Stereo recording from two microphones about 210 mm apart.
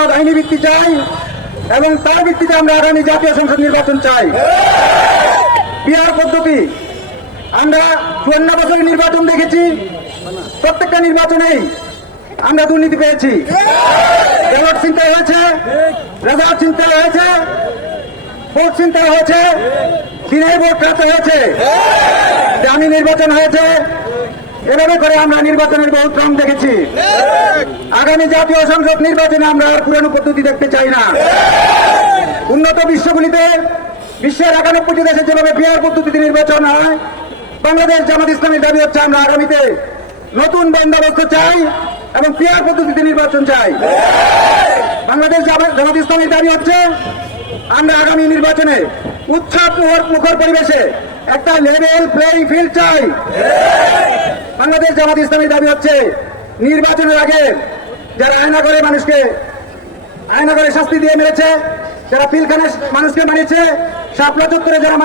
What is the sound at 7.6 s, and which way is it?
A man's voice, 55° left (ahead or behind).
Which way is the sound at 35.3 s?
55° left (ahead or behind).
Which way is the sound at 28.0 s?
50° left (ahead or behind).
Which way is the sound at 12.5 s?
45° left (ahead or behind).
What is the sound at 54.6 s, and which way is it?
A man's voice, 50° left (ahead or behind).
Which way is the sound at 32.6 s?
50° left (ahead or behind).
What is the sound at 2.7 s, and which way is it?
A man's voice, 45° left (ahead or behind).